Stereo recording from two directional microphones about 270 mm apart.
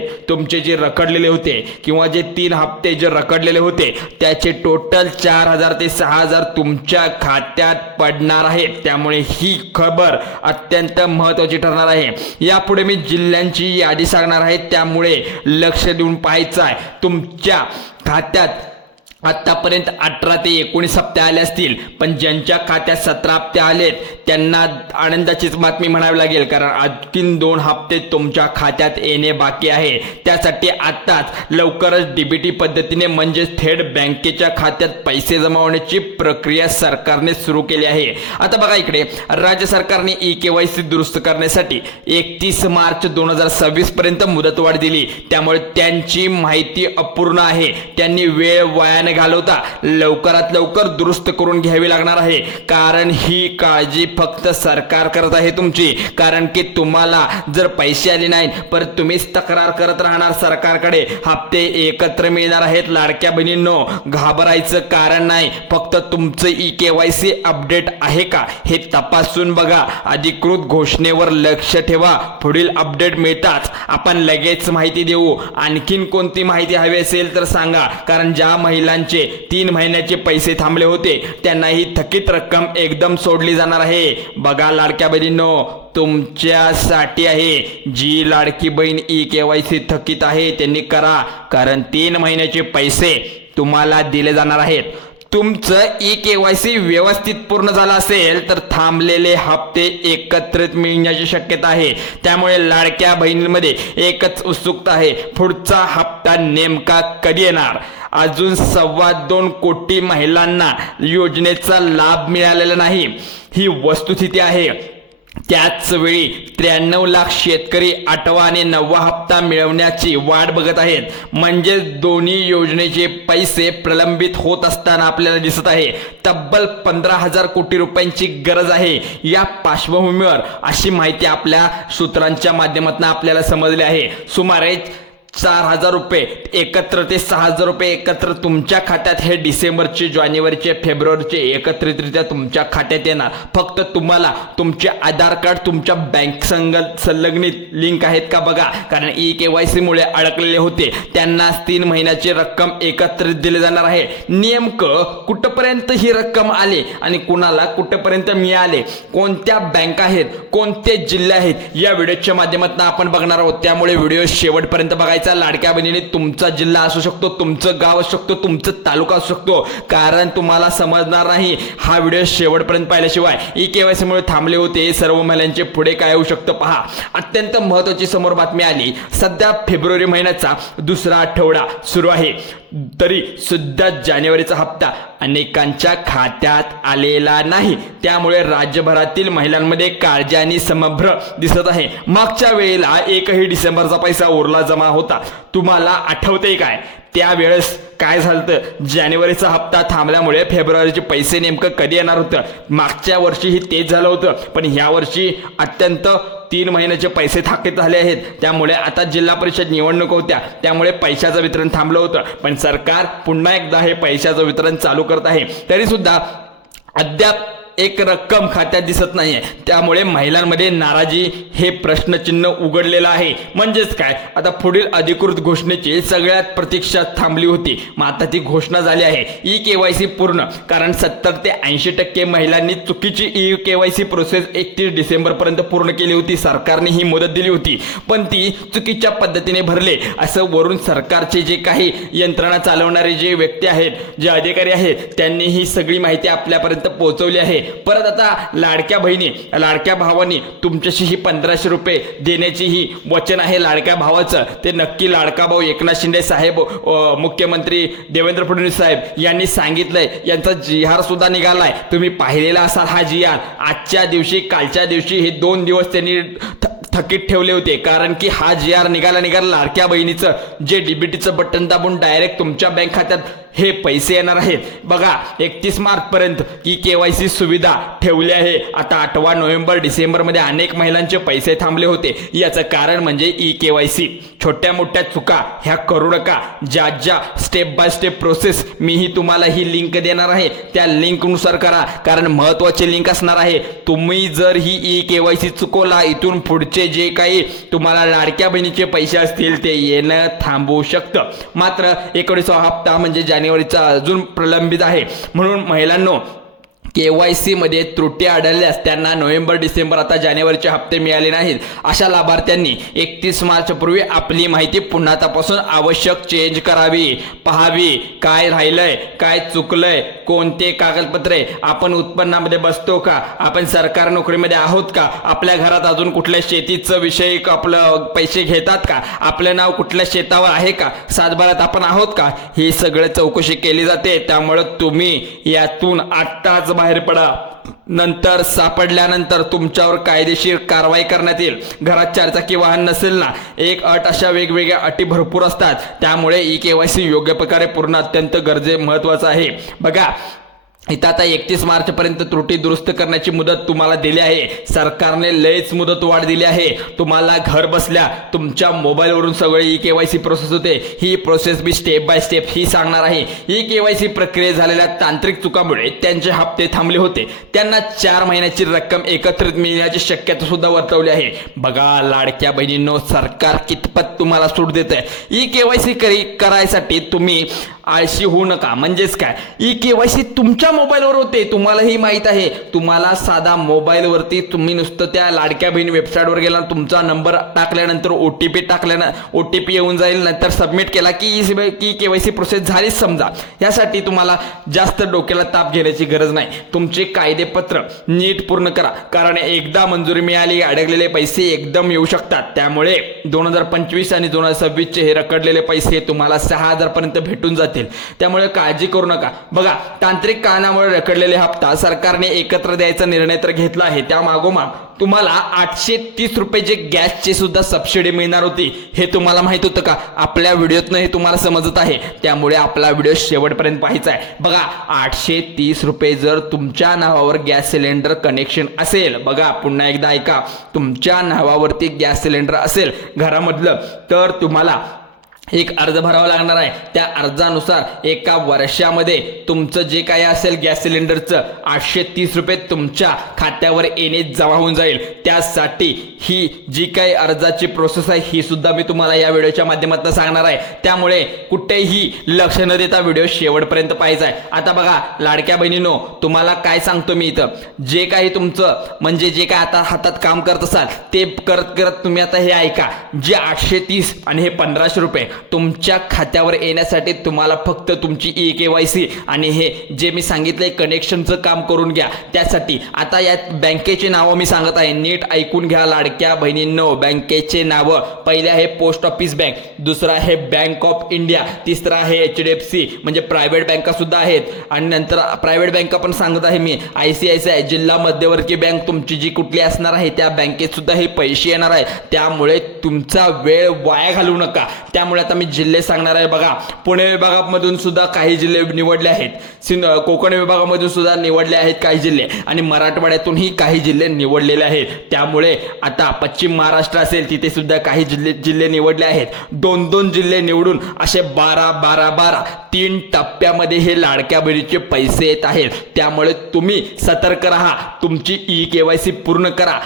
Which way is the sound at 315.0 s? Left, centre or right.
Right.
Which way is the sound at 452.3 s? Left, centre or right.
Right.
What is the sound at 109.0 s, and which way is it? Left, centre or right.
Speech, right.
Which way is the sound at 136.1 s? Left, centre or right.
Right.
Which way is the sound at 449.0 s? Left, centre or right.
Right.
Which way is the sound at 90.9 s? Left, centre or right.
Right.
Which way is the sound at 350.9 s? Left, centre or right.
Right.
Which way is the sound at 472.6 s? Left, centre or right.
Right.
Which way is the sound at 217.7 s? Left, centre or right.
Right.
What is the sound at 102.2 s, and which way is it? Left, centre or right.
Speech, right.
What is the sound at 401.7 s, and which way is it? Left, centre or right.
A man's voice, right.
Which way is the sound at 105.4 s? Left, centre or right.
Right.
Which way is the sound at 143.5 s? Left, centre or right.
Right.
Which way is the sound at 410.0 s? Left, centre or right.
Right.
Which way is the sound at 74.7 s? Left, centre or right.
Right.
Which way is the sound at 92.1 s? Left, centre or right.
Right.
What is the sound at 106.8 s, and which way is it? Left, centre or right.
Speech, right.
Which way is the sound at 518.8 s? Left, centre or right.
Right.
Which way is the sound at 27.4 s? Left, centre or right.
Right.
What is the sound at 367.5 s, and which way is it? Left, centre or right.
A man's voice, right.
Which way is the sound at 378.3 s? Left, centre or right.
Right.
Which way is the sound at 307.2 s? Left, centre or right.
Right.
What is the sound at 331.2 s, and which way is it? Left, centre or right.
A man's voice, right.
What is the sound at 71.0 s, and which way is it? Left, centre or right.
A man's voice, right.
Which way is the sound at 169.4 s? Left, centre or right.
Right.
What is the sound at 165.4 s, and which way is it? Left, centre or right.
A man's voice, right.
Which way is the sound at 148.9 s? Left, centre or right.
Right.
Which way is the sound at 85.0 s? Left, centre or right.
Right.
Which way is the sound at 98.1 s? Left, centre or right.
Right.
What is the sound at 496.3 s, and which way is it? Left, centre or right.
Music, right.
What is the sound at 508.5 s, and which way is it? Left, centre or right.
Music, right.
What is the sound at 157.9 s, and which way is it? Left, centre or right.
A man's voice, right.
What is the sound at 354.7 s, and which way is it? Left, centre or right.
A man's voice, right.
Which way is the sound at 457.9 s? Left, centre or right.
Right.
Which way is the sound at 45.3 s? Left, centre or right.
Right.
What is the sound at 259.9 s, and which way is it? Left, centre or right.
A man's voice, right.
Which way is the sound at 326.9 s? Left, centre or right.
Right.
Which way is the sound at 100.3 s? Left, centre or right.
Right.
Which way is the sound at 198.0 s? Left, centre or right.
Right.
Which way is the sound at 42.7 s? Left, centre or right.
Right.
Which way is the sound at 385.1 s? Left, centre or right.
Right.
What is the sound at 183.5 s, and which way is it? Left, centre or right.
A man's voice, right.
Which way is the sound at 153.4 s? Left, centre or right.
Right.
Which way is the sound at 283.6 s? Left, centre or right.
Right.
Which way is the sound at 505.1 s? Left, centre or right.
Right.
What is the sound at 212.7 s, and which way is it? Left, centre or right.
A man's voice, right.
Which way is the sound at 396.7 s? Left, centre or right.
Right.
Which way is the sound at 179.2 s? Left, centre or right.
Right.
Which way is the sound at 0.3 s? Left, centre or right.
Right.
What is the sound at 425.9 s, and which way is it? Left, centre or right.
A man's voice, right.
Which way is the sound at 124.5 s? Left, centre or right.
Right.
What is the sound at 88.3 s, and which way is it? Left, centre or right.
A man's voice, right.